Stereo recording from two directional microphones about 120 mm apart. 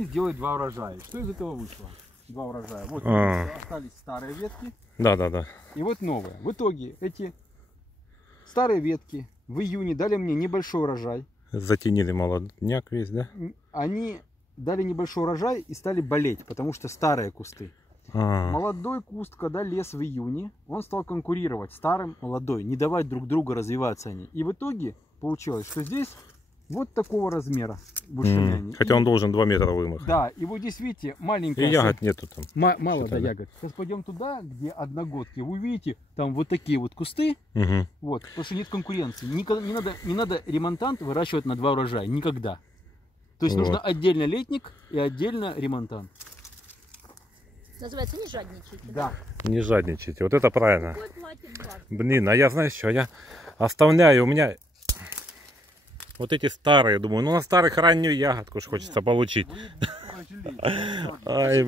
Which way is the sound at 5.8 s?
55° left (ahead or behind).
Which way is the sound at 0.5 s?
20° right (ahead or behind).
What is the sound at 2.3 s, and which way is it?
Speech, 15° left (ahead or behind).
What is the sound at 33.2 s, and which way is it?
Speech, 90° left.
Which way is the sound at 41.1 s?
45° left (ahead or behind).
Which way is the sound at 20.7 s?
20° left (ahead or behind).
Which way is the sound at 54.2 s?
25° right (ahead or behind).